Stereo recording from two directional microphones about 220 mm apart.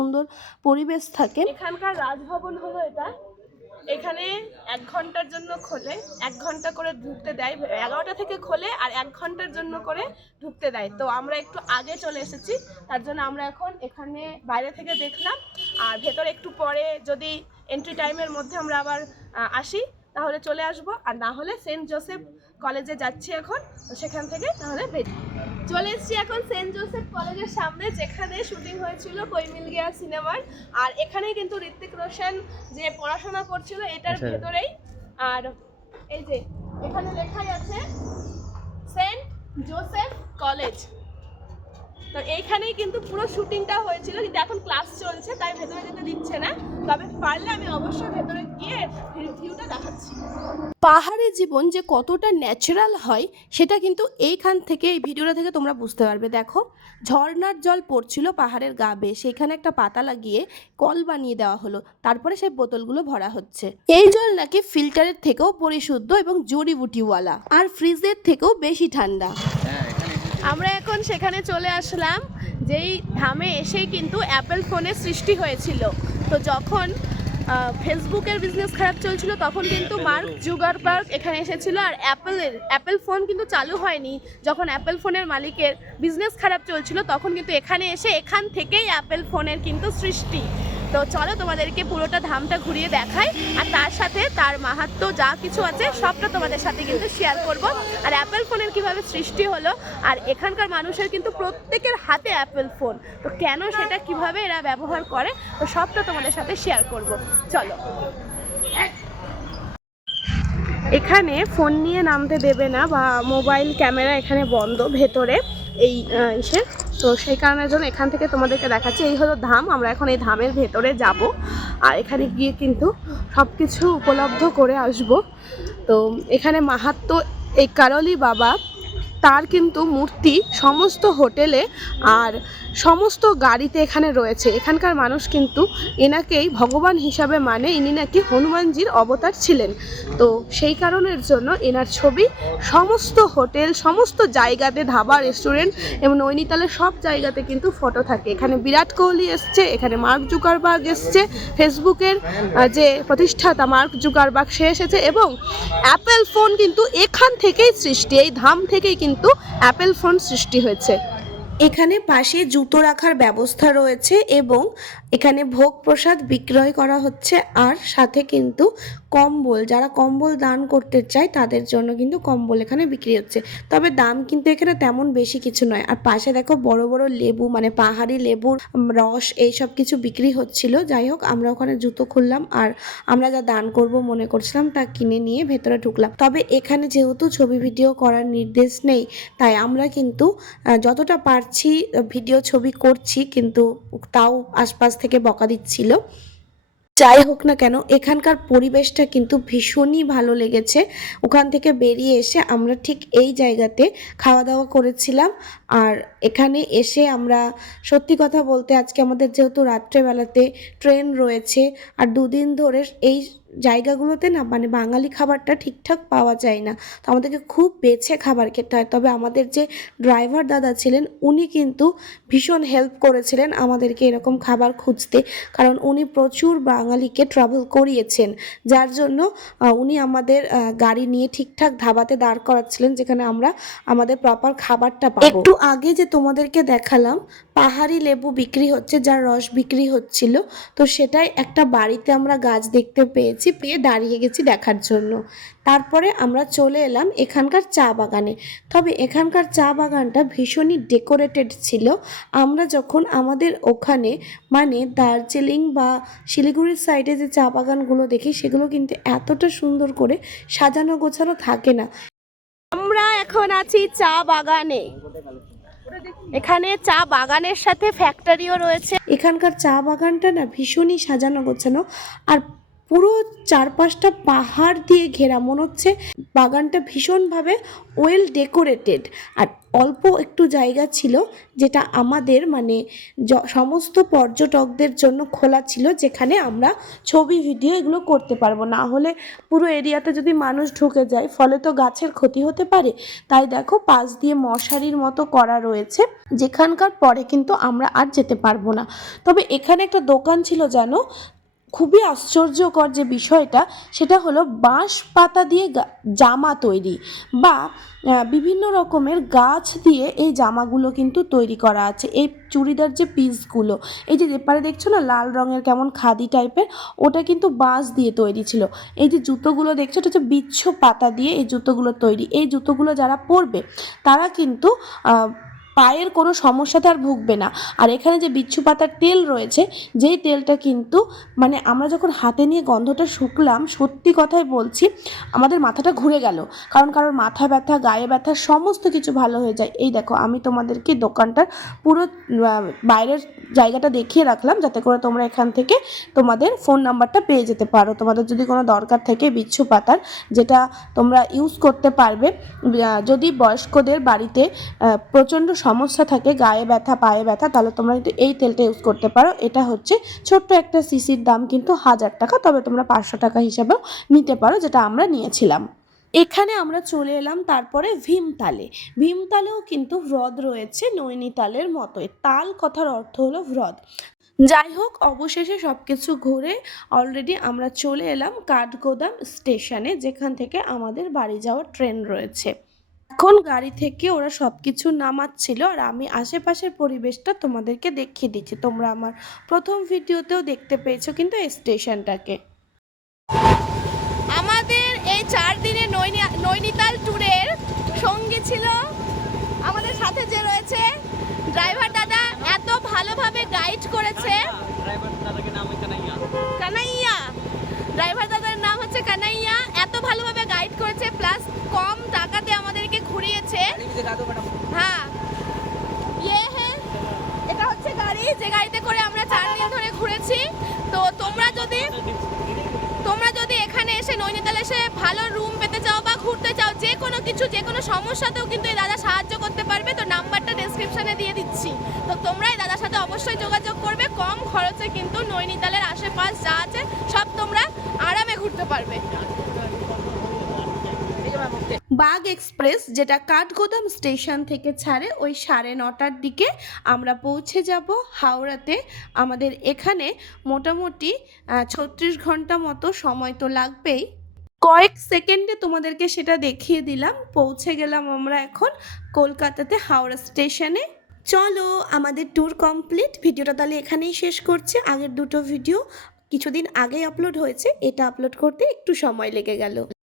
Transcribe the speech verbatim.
সুন্দর পরিবেশ থাকে। এখানকার রাজভবন হলো এটা, এখানে এক ঘন্টার জন্য খোলে, এক ঘন্টা করে ঢুকতে দেয়, এগারোটা থেকে খোলে আর এক ঘন্টার জন্য করে ঢুকতে দেয়। তো আমরা একটু আগে চলে এসেছি, তার জন্য আমরা এখন এখানে বাইরে থেকে দেখলাম, আর ভেতরে একটু পরে যদি এন্ট্রি টাইমের মধ্যে আমরা আবার আসি তাহলে চলে আসব, আর না হলে সেন্ট জোসেফ কলেজে যাচ্ছি এখন, সেখান থেকে তাহলে বেরিয়ে চলে এসেছি এখন সেন্ট জোসেফ কলেজের সামনে, যেখানে শুটিং হয়েছিল কোই মিল গয়া সিনেমার। আর এখানেই কিন্তু ঋত্বিক রোশন যে পড়াশোনা করছিল এটার ভেতরেই। আর এই যে এখানে লেখাই আছে সেন্ট জোসেফ কলেজ, তো এইখানেই কিন্তু পুরো শুটিংটা হয়েছিল, কিন্তু এখন ক্লাস চলছে তাই ভেতরে যেতে দিচ্ছে না, তবে পারলে আমি অবশ্যই ভেতরে গিয়ে ভিউটা দেখাচ্ছি। পাহাড়ি জীবন যে কতটা ন্যাচারাল হয় সেটা কিন্তু এইখান থেকে, এই ভিডিওটা থেকে তোমরা বুঝতে পারবে। দেখো ঝর্নার জল পড়ছিল পাহাড়ের গা বেয়ে, সেখানে একটা পাতা লাগিয়ে কল বানিয়ে দেওয়া হলো, তারপরে সেই বোতলগুলো ভরা হচ্ছে। এই জল নাকি ফিল্টারের থেকেও পরিশুদ্ধ এবং জড়িবুটিওয়ালা, আর ফ্রিজের থেকেও বেশি ঠান্ডা। আমরা এখন সেখানে চলে আসলাম, যেই ধামে এসেই কিন্তু অ্যাপেল ফোনের সৃষ্টি হয়েছিল। তো যখন ফেসবুকের বিজনেস খারাপ চলছিল তখন কিন্তু মার্ক জুকারবার্গ এখানে এসেছিল, আর অ্যাপেলের অ্যাপেল ফোন কিন্তু চালু হয়নি। যখন অ্যাপেল ফোনের মালিকের বিজনেস খারাপ চলছিল তখন কিন্তু এখানে এসে এখান থেকেই অ্যাপেল ফোনের কিন্তু সৃষ্টি। তো চলো তোমাদেরকে পুরোটা ধামটা ঘুরিয়ে দেখাই, আর তার সাথে তার মাহাত্ম্য যা কিছু আছে সবটা তোমাদের সাথে কিন্তু শেয়ার করব, আর অ্যাপেল ফোনের কীভাবে সৃষ্টি হলো। আর এখানকার মানুষের কিন্তু প্রত্যেকের হাতে অ্যাপেল ফোন, তো কেন সেটা কিভাবে এরা ব্যবহার করে তো সবটা তোমাদের সাথে শেয়ার করব। চলো, এখানে ফোন নিয়ে নামতে দেবে না, বা মোবাইল ক্যামেরা এখানে বন্ধ ভেতরে এই ইসে, তো সেই কারণের জন্য এখান থেকে তোমাদেরকে দেখাচ্ছি। এই হলো ধাম, আমরা এখন এই ধামের ভেতরে যাব, আর এখানে গিয়ে কিন্তু সব কিছু উপলব্ধ করে আসব। তো এখানে মাহাত্ম্য এই কারলি বাবা, তার কিন্তু মূর্তি সমস্ত হোটেলে আর সমস্ত গাড়িতে এখানে রয়েছে। এখানকার মানুষ কিন্তু এনাকেই ভগবান হিসাবে মানে, ইনি নাকি হনুমানজির অবতার ছিলেন। তো সেই কারণের জন্য এনার ছবি সমস্ত হোটেল, সমস্ত জায়গাতে, ধাবা, রেস্টুরেন্ট এবং নৈনিতালের সব জায়গাতে কিন্তু ফটো থাকে। এখানে বিরাট কোহলি এসছে, এখানে মার্ক জুকারবার্গ এসছে, ফেসবুকের যে প্রতিষ্ঠাতা মার্ক জুকারবার্গ সে এসেছে, এবং অ্যাপেল ফোন কিন্তু এখান থেকেই সৃষ্টি, এই ধাম থেকেই কিন্তু অ্যাপেল ফোন সৃষ্টি হয়েছে। এখানে পাশে জুতো রাখার ব্যবস্থা রয়েছে এবং এখানে ভোগ প্রসাদ বিক্রয় করা হচ্ছে, আর সাথে কিন্তু কম্বল, যারা কম্বল দান করতে চায় তাদের জন্য কিন্তু কম্বল এখানে বিক্রি হচ্ছে। তবে দাম কিন্তু এখানে তেমন বেশি কিছু নয়। আর পাশে দেখো বড় বড় লেবু, মানে পাহাড়ি লেবুর রস, এই সব কিছু বিক্রি হচ্ছিল। যাই হোক, আমরা ওখানে জুতো খুললাম আর আমরা যা দান করব মনে করছিলাম তা কিনে নিয়ে ভেতরে ঢুকলাম। তবে এখানে যেহেতু ছবি ভিডিও করার নির্দেশ নেই, তাই আমরা কিন্তু যতটা পারছি ভিডিও ছবি করছি, কিন্তু তাও আশপাশ থেকে বকা দিচ্ছিল। যাই হোক না কেন, এখানকার পরিবেশটা কিন্তু ভীষণই ভালো লেগেছে। ওখান থেকে বেরিয়ে এসে আমরা ঠিক এই জায়গাতে খাওয়া দাওয়া করেছিলাম, আর এখানে এসে আমরা সত্যি কথা বলতে আজকে আমাদের যেহেতু রাত্রেবেলাতে ট্রেন রয়েছে, আর দুদিন ধরে এই জায়গাগুলোতে না মানে বাঙালি খাবারটা ঠিকঠাক পাওয়া যায় না, তো আমাদেরকে খুব বেছে খাবার খেতে হয়। তবে আমাদের যে ড্রাইভার দাদা ছিলেন উনি কিন্তু ভীষণ হেল্প করেছিলেন আমাদেরকে এরকম খাবার খুঁজতে, কারণ উনি প্রচুর বাঙালিকে ট্রাভেল করিয়েছেন, যার জন্য উনি আমাদের গাড়ি নিয়ে ঠিকঠাক ধাবাতে দাঁড় করাচ্ছিলেন, যেখানে আমরা আমাদের প্রপার খাবারটা পাবো। একটু আগে যে তোমাদেরকে দেখালাম পাহাড়ি লেবু বিক্রি হচ্ছে, যার রস বিক্রি হচ্ছিল, তো সেটাই একটা বাড়িতে আমরা গাছ দেখতে পেয়েছি, পেয়ে দাঁড়িয়ে গেছি দেখার জন্য। তারপরে আমরা চলে এলাম এখানকার চা বাগানে। তবে এখানকার চা বাগানটা ভীষণই ডেকোরেটেড ছিল। আমরা যখন আমাদের ওখানে মানে দার্জিলিং বা শিলিগুড়ির সাইডে যে চা বাগানগুলো দেখি সেগুলো কিন্তু এতটা সুন্দর করে সাজানো গোছানো থাকে না। আমরা এখন আছি চা বাগানে। এখানে চা বাগানের সাথে ফ্যাক্টরিও রয়েছে। এখানকার চা বাগানটা না ভীষণই সাজানো গোছানো, আর পুরো চারপাশটা পাহাড় দিয়ে ঘেরা। মনে হচ্ছে বাগানটা ভীষণভাবে ওয়েল ডেকোরেটেড। আর অল্প একটু জায়গা ছিল যেটা আমাদের মানে সমস্ত পর্যটকদের জন্য খোলা ছিল, যেখানে আমরা ছবি ভিডিও এগুলো করতে পারবো। না হলে পুরো এরিয়াতে যদি মানুষ ঢুকে যায় ফলে তো গাছের ক্ষতি হতে পারে। তাই দেখো পাশ দিয়ে মশারির মতো করা রয়েছে, যেখানকার পরে কিন্তু আমরা আর যেতে পারবো না। তবে এখানে একটা দোকান ছিল জানো, খুবই আশ্চর্যকর যে বিষয়টা, সেটা হলো বাঁশ পাতা দিয়ে জামা তৈরি বা বিভিন্ন রকমের গাছ দিয়ে এই জামাগুলো কিন্তু তৈরি করা আছে। এই চুড়িদার যে পিসগুলো, এই যে এপারে দেখছো না লাল রঙের কেমন খাদি টাইপের, ওটা কিন্তু বাঁশ দিয়ে তৈরি ছিল। এই যে জুতোগুলো দেখছো এটা হচ্ছে বিচ্ছ পাতা দিয়ে এই জুতোগুলো তৈরি। এই জুতোগুলো যারা পরবে তারা কিন্তু পায়ের কোনো সমস্যাতে আর ভুগবে না। আর এখানে যে বিচ্ছু পাতার তেল রয়েছে, যেই তেলটা কিন্তু মানে আমরা যখন হাতে নিয়ে গন্ধটা শুকলাম, সত্যি কথাই বলছি আমাদের মাথাটা ঘুরে গেল। কারণ কারোর মাথা ব্যথা, গায়ে ব্যথা সমস্ত কিছু ভালো হয়ে যায়। এই দেখো আমি তোমাদেরকে দোকানটার পুরো বাইরের জায়গাটা দেখিয়ে রাখলাম, যাতে করে তোমরা এখান থেকে তোমাদের ফোন নাম্বারটা পেয়ে যেতে পারো। তোমাদের যদি কোনো দরকার থাকে বিচ্ছু পাতার, যেটা তোমরা ইউজ করতে পারবে। যদি বয়স্কদের বাড়িতে প্রচণ্ড সমস্যা থাকে, গায়ে ব্যথা, পায়ে ব্যথা, তাহলে তোমরা কিন্তু এই তেলটা ইউজ করতে পারো। এটা হচ্ছে ছোট্ট একটা সিসির দাম কিন্তু হাজার টাকা, তবে তোমরা পাঁচশো টাকা হিসাবেও নিতে পারো, যেটা আমরা নিয়েছিলাম। এখানে আমরা চলে এলাম তারপরে ভীমতালে। ভীমতালেও কিন্তু হ্রদ রয়েছে নৈনিতালের মতোই। তাল কথার অর্থ হলো হ্রদ। যাই হোক, অবশেষে সব কিছু ঘুরে অলরেডি আমরা চলে এলাম কাঠগোদাম স্টেশনে, যেখান থেকে আমাদের বাড়ি যাওয়ার ট্রেন রয়েছে। এখন গাড়ি থেকে ওরা সব কিছু নামাচ্ছিল, আর আমি আশেপাশের পরিবেশটা তোমাদেরকে দেখিয়ে দিচ্ছি। তোমরা আমার প্রথম ভিডিওতেও দেখতে পেয়েছো কিন্তু এই স্টেশনটাকে। আমাদের এই চার দিনের নৈনিতাল ট্যুরের সঙ্গী ছিল আমাদের সাথে যে রয়েছে ড্রাইভার দাদা, এত ভালোভাবে গাইড করেছে। কানাইয়া, ড্রাইভার দাদার নাম হচ্ছে কানাইয়া। এত ভালোভাবে গাইড করেছে, প্লাস কম টাকাতে আমাদেরকে ঘুরিয়েছে। হ্যাঁ, ইয়ে হ্যাঁ, এটা হচ্ছে গাড়ি, যে গাড়িতে করে আমরা চার দিন ধরে ঘুরেছি। তো তোমরা যদি তোমরা যদি এখানে এসে নৈনিতাল এসে ভালো রুম পেতে চাও বা ঘুরতে চাও, যে কোনো কিছু যে কোনো সমস্যাতেও কিন্তু এই দাদা সাহায্য করতে পারবে। তো নাম্বারটা ডেসক্রিপশনে দিয়ে দিচ্ছি, তো তোমরা এই দাদার সাথে অবশ্যই যোগাযোগ করবে। কম খরচে কিন্তু নৈনিতালের আশেপাশ যা আছে সব তোমরা আরামে ঘুরতে পারবে। বাগ এক্সপ্রেস যেটা কাঠগোদাম স্টেশন থেকে ছাড়ে ওই সাড়ে নটার দিকে আমরা পৌঁছে যাব হাওড়াতে। আমাদের এখানে মোটামুটি ছত্রিশ ঘন্টা মতো সময় তো লাগবেই। কয়েক সেকেন্ডে তোমাদেরকে সেটা দেখিয়ে দিলাম। পৌঁছে গেলাম আমরা এখন কলকাতাতে হাওড়া স্টেশনে। চলো, আমাদের ট্যুর কমপ্লিট। ভিডিওটা তাহলে এখানেই শেষ করছি। আগের দুটো ভিডিও কিছুদিন আগে আপলোড হয়েছে, এটা আপলোড করতে একটু সময় লেগে গেল।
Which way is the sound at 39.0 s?
5° left (ahead or behind).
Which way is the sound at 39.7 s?
5° left (ahead or behind).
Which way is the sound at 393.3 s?
Centre (ahead or behind).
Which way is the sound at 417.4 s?
10° left (ahead or behind).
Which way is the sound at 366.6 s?
35° left (ahead or behind).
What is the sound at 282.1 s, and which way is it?
Speech, 35° left (ahead or behind).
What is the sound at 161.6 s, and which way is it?
A woman's voice, 45° left (ahead or behind).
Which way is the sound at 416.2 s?
20° left (ahead or behind).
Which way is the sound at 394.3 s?
Centre (ahead or behind).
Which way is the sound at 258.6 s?
35° left (ahead or behind).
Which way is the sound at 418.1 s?
10° left (ahead or behind).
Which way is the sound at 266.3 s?
10° left (ahead or behind).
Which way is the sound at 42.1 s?
Centre (ahead or behind).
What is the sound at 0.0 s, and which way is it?
A woman's voice, 30° left (ahead or behind).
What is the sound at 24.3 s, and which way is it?
A woman's voice, 5° right (ahead or behind).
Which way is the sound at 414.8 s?
5° left (ahead or behind).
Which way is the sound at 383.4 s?
45° left (ahead or behind).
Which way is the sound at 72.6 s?
5° right (ahead or behind).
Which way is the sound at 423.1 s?
5° left (ahead or behind).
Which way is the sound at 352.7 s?
15° left (ahead or behind).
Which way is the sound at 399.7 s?
10° left (ahead or behind).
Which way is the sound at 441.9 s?
45° left (ahead or behind).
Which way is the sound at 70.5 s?
5° right (ahead or behind).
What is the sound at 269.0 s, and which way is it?
A woman's voice, 35° left (ahead or behind).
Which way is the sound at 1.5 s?
5° left (ahead or behind).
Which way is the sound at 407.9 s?
5° left (ahead or behind).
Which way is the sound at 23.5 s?
Centre (ahead or behind).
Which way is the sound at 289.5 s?
Centre (ahead or behind).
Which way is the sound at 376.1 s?
40° left (ahead or behind).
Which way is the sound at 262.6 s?
5° left (ahead or behind).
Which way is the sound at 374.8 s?
45° left (ahead or behind).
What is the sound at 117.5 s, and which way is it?
A woman's voice, centre (ahead or behind).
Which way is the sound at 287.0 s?
25° left (ahead or behind).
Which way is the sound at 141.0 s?
Centre (ahead or behind).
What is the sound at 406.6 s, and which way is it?
Music, centre (ahead or behind).